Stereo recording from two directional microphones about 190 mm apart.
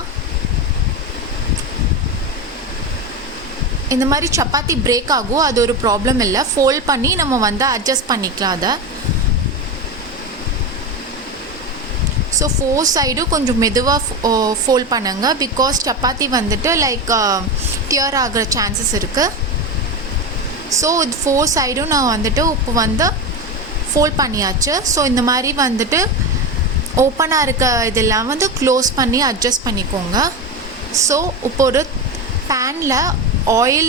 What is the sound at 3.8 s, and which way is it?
A woman's voice, 15° right (ahead or behind).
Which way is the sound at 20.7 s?
15° right (ahead or behind).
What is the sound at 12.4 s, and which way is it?
A woman's voice, 20° right (ahead or behind).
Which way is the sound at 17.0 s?
15° right (ahead or behind).